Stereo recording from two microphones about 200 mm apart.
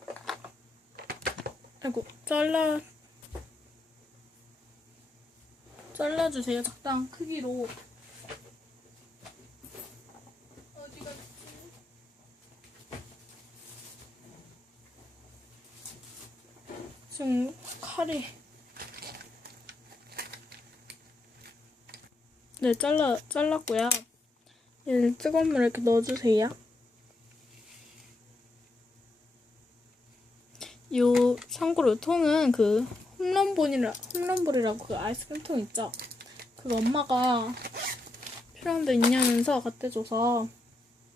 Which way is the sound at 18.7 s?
50° right (ahead or behind).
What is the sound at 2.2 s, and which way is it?
Speech, 5° right (ahead or behind).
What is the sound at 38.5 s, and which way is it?
Speech, centre (ahead or behind).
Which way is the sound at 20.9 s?
55° right (ahead or behind).